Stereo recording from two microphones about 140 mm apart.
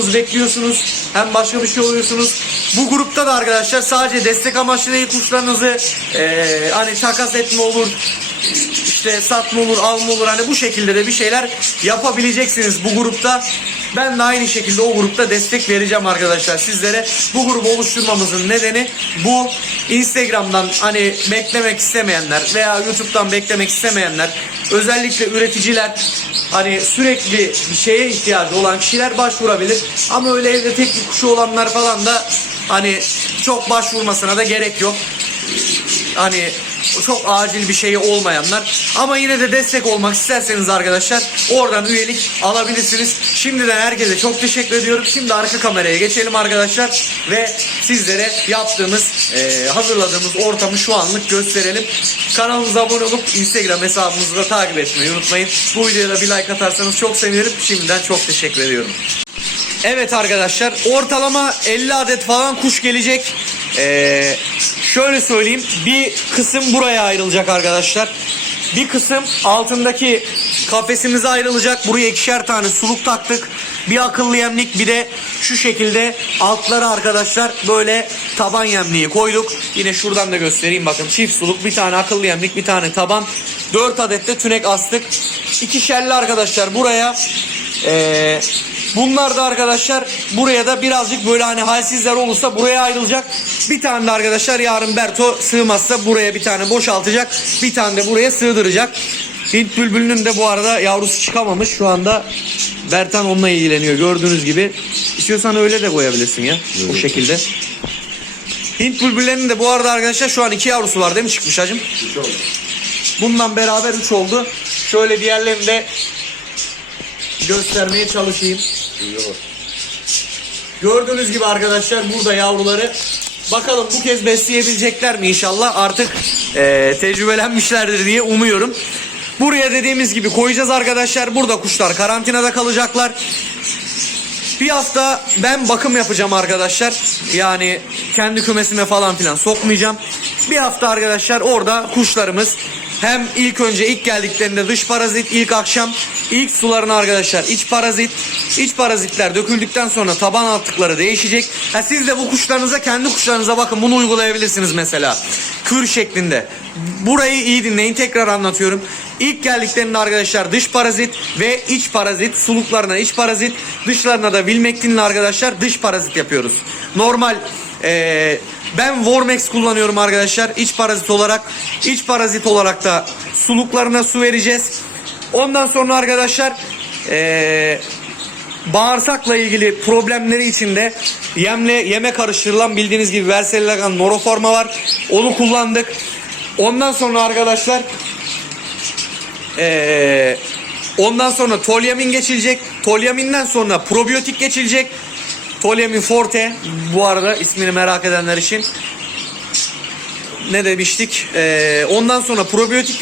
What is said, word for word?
bekliyorsunuz, hem başka bir şey oluyorsunuz. Bu grupta da arkadaşlar sadece destek amaçlı değil, kuşlarınızı e, hani takas etme olur, işte satma olur, alma olur, hani bu şekilde de bir şeyler yapabileceksiniz bu grupta. Ben de aynı şekilde o grupta destek vereceğim arkadaşlar sizlere. Bu grubu oluşturmamızın nedeni bu. Instagram'dan hani beklemek istemeyenler veya YouTube'dan beklemek istemeyenler, özellikle üreticiler, hani sürekli bir şeye ihtiyacı olan kişiler başvurabilir. Ama öyle evde tek bir kuşu olanlar falan da hani çok başvurmasına da gerek yok. Hani çok acil bir şey olmayanlar. Ama yine de destek olmak isterseniz arkadaşlar oradan üyelik alabilirsiniz. Şimdiden herkese çok teşekkür ediyorum. Şimdi arka kameraya geçelim arkadaşlar ve sizlere yaptığımız, e, hazırladığımız ortamı şu anlık gösterelim. Kanalımıza abone olup Instagram hesabımızı da takip etmeyi unutmayın. Bu videoya da bir like atarsanız çok sevinirim. Şimdiden çok teşekkür ediyorum. Evet arkadaşlar, ortalama elli adet falan kuş gelecek. Ee, şöyle söyleyeyim, bir kısım buraya ayrılacak arkadaşlar. Bir kısım altındaki kafesimize ayrılacak. Buraya ikişer tane suluk taktık. Bir akıllı yemlik, bir de şu şekilde altlara arkadaşlar böyle taban yemliği koyduk. Yine şuradan da göstereyim, bakın çift suluk, bir tane akıllı yemlik, bir tane taban, dört adet de tünek astık. İkişerli arkadaşlar buraya. Ee, bunlar da arkadaşlar buraya da birazcık böyle hani halsizler olursa buraya ayrılacak. Bir tane de arkadaşlar yarın Berto sığmazsa buraya bir tane boşaltacak. Bir tane de buraya sığdıracak. Hint bülbülünün de bu arada yavrusu çıkamamış. Şu anda Bertan onunla ilgileniyor gördüğünüz gibi. İstiyorsan öyle de koyabilirsin ya. Evet. Bu şekilde. Hint bülbüllerinin de bu arada arkadaşlar şu an iki yavrusu var değil mi çıkmış hacım? üç oldu. Bundan beraber üç oldu. Şöyle diğerlerini de göstermeye çalışayım. Gördüğünüz gibi arkadaşlar burada yavruları. Bakalım bu kez besleyebilecekler mi inşallah. Artık e, tecrübelenmişlerdir diye umuyorum. Buraya dediğimiz gibi koyacağız arkadaşlar. Burada kuşlar karantinada kalacaklar. Bir hafta ben bakım yapacağım arkadaşlar. Yani kendi kümesime falan filan sokmayacağım. Bir hafta arkadaşlar orada kuşlarımız hem ilk önce ilk geldiklerinde dış parazit, ilk akşam ilk sularına arkadaşlar iç parazit. İç parazitler döküldükten sonra taban altlıkları değişecek. Ha, siz de bu kuşlarınıza, kendi kuşlarınıza bakın bunu uygulayabilirsiniz mesela. Kür şeklinde. Burayı iyi dinleyin, tekrar anlatıyorum. İlk geldiklerinde arkadaşlar dış parazit ve iç parazit, suluklarına iç parazit, dışlarına da Vilmectin'le arkadaşlar dış parazit yapıyoruz. Normal ee, ben Vormex kullanıyorum arkadaşlar iç parazit olarak. İç parazit olarak da suluklarına su vereceğiz. Ondan sonra arkadaşlar ee, bağırsakla ilgili problemleri için de yemle yeme karıştırılan bildiğiniz gibi Versilagan Noroforma var. Onu kullandık. Ondan sonra arkadaşlar ee, ondan sonra Tolyamin geçilecek. Tolyaminden sonra probiyotik geçilecek. Tolyamin Forte, bu arada ismini merak edenler için. Ne demiştik? Ee, ondan sonra probiyotik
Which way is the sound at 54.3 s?
Centre (ahead or behind).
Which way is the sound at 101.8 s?
15° right (ahead or behind).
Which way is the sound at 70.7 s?
Centre (ahead or behind).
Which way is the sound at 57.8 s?
Centre (ahead or behind).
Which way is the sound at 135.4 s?
Centre (ahead or behind).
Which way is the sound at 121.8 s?
10° right (ahead or behind).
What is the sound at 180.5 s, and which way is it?
A man's voice, 15° right (ahead or behind).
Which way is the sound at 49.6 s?
5° right (ahead or behind).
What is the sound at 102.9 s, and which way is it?
Speech, centre (ahead or behind).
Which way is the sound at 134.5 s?
10° right (ahead or behind).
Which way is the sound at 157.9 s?
Centre (ahead or behind).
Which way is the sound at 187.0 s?
10° left (ahead or behind).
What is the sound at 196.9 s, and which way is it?
Speech, 15° right (ahead or behind).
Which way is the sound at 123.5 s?
5° right (ahead or behind).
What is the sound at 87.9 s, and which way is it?
Mantra, 5° left (ahead or behind).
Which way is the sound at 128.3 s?
10° left (ahead or behind).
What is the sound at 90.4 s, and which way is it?
Speech, 5° right (ahead or behind).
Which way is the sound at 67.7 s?
Centre (ahead or behind).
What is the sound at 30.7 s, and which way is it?
A man's voice, 10° right (ahead or behind).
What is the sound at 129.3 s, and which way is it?
A man's voice, 10° right (ahead or behind).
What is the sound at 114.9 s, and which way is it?
A man's voice, 10° left (ahead or behind).